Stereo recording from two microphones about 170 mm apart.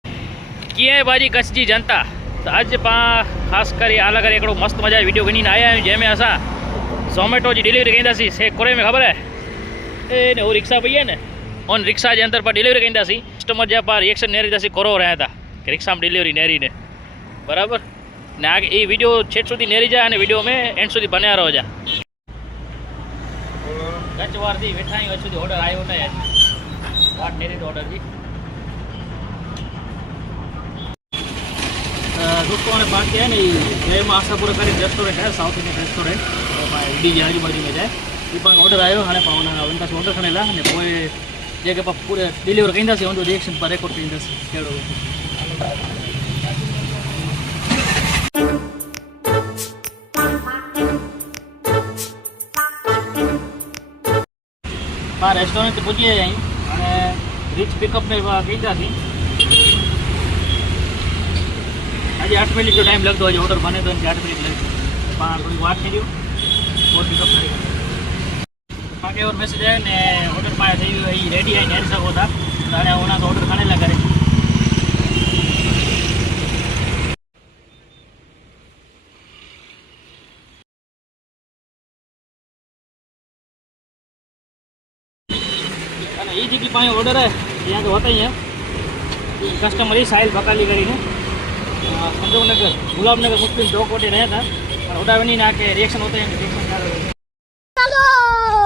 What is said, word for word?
कीअं भाजी कच्छ जी जनता। तो अज पा खास कर आला करे एक मस्त मजा वीडियो गणी आया आहियूं जैमें असा ज़ोमेटो की डिलीवरी कईंदासीं सेकोरे में ख़बर है ए ने वो रिक्शा पई है न उन रिक्शा के अंदर पर डिलीवरी कईंदासीं कस्टमर जा पर रिएक्शन नेरींदासीं कोरो रहा था कि रिक्शा में डिलीवरी नेरी ने बराबर ने आगे ये वीडियो छेट सुधी नेरी जा अने वीडियो में एंड सुधी बन्या रहो जा। कच्छ वार थी वेठा आहियूं अॼु सुधी ऑर्डर आयो न वाट नेरी तो ऑर्डर जी दोस्तों ने बात किया है नहीं जय मां आशापुरा करे रेस्टोरेंट है south Indian restaurant D G आजूबाजू में जाए ये ऑर्डर आयो हाँ पावन उनका ऑर्डर खणेला ने पोइ जेके पूरे डिलीवर कईंदासीं उनजो रिएक्शन पर रिकॉर्ड कईंदासीं कहिड़ो हाँ रेस्टोरेंट ते पुॼी विया आहियूं हाणे रिच पिकअप में कईंदासीं अॼु आठ मिनट जो टाइम लगदो अॼु ऑर्डर बने तो आठ मिनट लगे पाण थोड़ी वाट करियो और पिकअप करी पाके और मैसेज आयो ने ऑर्डर पाए थी वही रेडी है नेरी सको था हाणे उना तो ऑर्डर खणे ला करे अने ई जेकी पाए ऑर्डर है यहाँ तो होता ही है कस्टमर ही साहिल बकाली करीने संजोग नगर गुलाब नगर मुस्लिम चौक वटे रहता और ओडा वनी ना के रिएक्शन होते हैं रिएक्शन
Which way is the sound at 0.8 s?
Centre (ahead or behind).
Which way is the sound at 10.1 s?
45° left (ahead or behind).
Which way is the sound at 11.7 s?
Centre (ahead or behind).